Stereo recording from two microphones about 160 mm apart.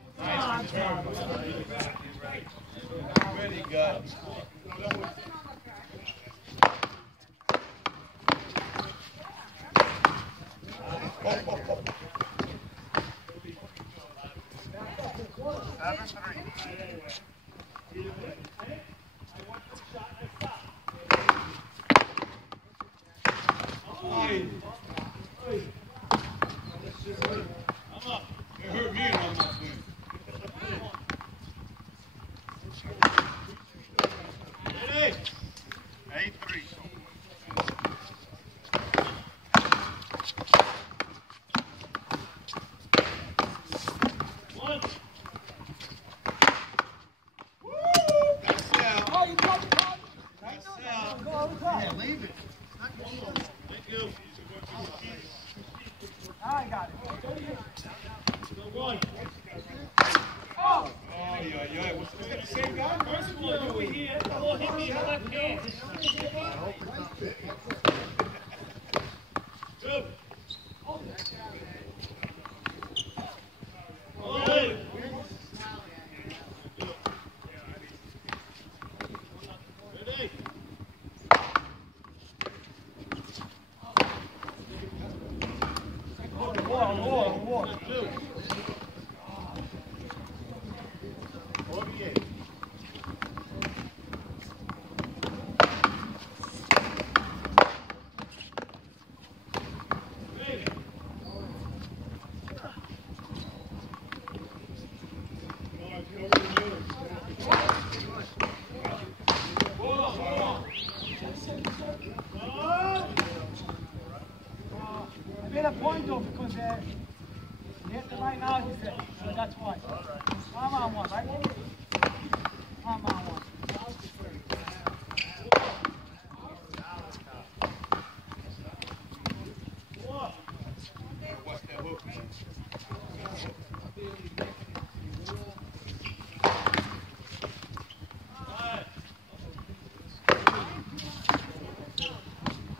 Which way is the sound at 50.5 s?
50° right (ahead or behind).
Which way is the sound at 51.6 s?
20° right (ahead or behind).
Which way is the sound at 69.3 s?
15° right (ahead or behind).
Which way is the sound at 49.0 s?
25° right (ahead or behind).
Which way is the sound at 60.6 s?
40° right (ahead or behind).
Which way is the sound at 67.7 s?
5° left (ahead or behind).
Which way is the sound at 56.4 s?
10° left (ahead or behind).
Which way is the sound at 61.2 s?
55° right (ahead or behind).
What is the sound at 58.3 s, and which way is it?
Basketball bounce, 30° right (ahead or behind).